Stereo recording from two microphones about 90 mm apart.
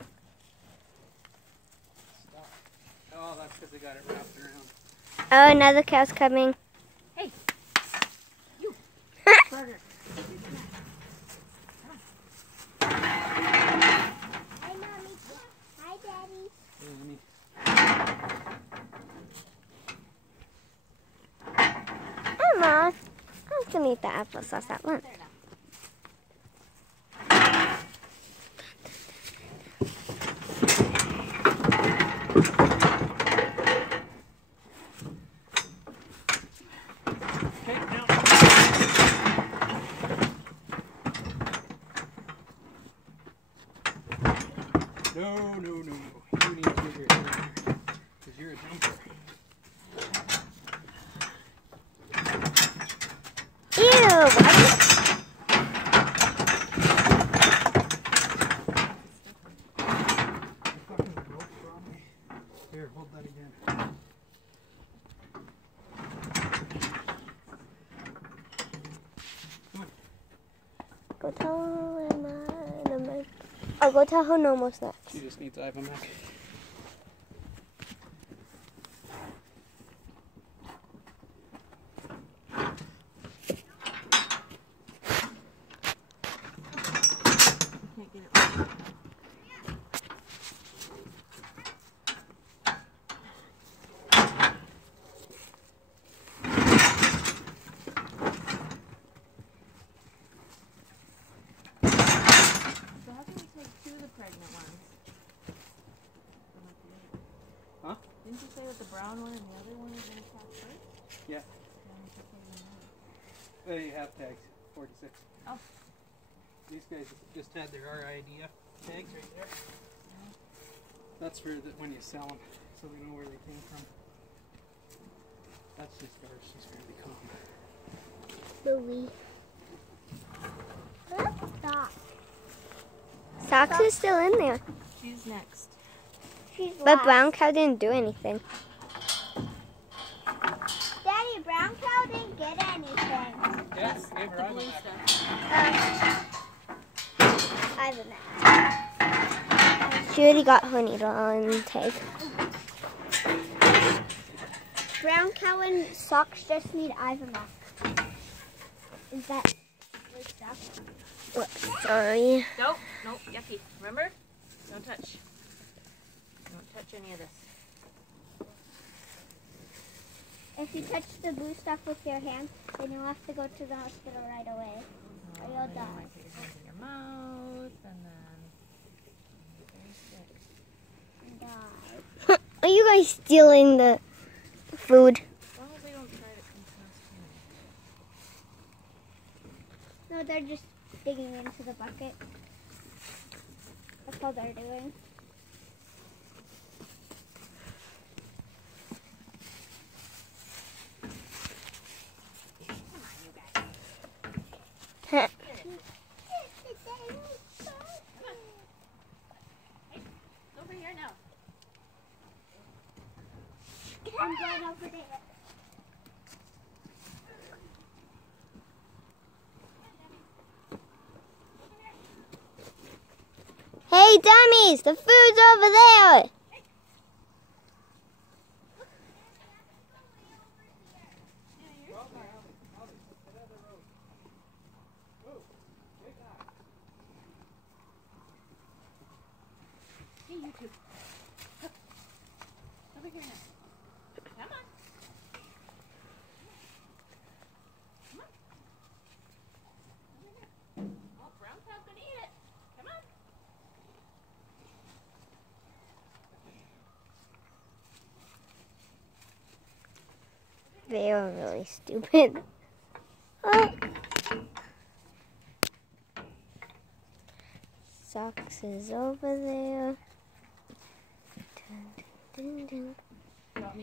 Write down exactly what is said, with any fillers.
Stop. Oh, that's because they got it wrapped around. Oh, another cow's coming. Hey! You! Burger! Hi, Mommy. Hi, Daddy. Here, let me... Emma, I'm going to eat the applesauce at once. No, no, no, no. You need to get your hair because you're a jumper. Ew, what? Here, hold that again. Come on. Go tell Emma. I'll go tell her no more snacks. She just needs Ivan back. Huh? Didn't you say that the brown one and the other one are going to tag first? Yeah. They have tags, forty-six. Oh. These guys just had their R I D F tags right there. Yeah. That's for the, when you sell them, so they know where they came from. That's just ours, she's fairly calm. Louie. Socks. Socks is still in there. She's next. She's but last. Brown cow didn't do anything. Daddy, brown cow didn't get anything. Yes, gave her the blue stuff. Um, Ivan next. She already got her needle on tag. Brown cow and socks just need Ivan back. Is that good stuff? Whoops, sorry. Nope, nope, yucky. Remember? Don't touch. Don't touch any of this. If you touch the blue stuff with your hand, then you'll have to go to the hospital right away. Oh, or you'll die. You might take your hands in your mouth and then you're very sick. Die. Are you guys stealing the food? As long as they don't try to come to us. No, they're just digging into the bucket. That's all they're doing. Over here now. I'm going over there. Hey, dummies! The food's over there! Hey, you two. Over here now. Come on. Come on. Over here. Oh, brown cow's gonna eat it. Come on. They are really stupid. Oh. Socks is over there. Dun, dun, dun, dun.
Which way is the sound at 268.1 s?
65° left (ahead or behind).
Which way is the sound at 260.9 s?
Centre (ahead or behind).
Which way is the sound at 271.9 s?
20° right (ahead or behind).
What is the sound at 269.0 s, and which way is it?
Speech, 45° left (ahead or behind).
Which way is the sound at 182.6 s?
85° left.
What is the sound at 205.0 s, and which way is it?
Speech, 30° left (ahead or behind).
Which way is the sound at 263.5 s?
Centre (ahead or behind).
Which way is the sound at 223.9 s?
40° left (ahead or behind).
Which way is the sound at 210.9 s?
45° left (ahead or behind).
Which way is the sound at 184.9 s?
5° right (ahead or behind).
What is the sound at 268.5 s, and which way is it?
Speech, 90° left.